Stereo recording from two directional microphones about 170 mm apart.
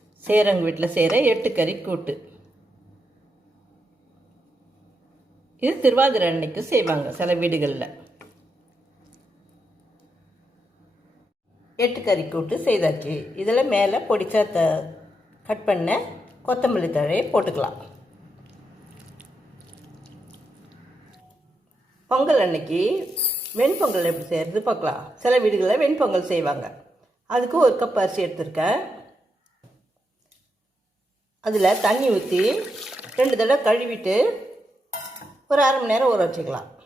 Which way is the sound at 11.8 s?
20° left (ahead or behind).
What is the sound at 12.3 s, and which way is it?
A woman's voice, 10° left (ahead or behind).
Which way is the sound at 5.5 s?
10° right (ahead or behind).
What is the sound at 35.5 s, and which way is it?
A woman's voice, 5° right (ahead or behind).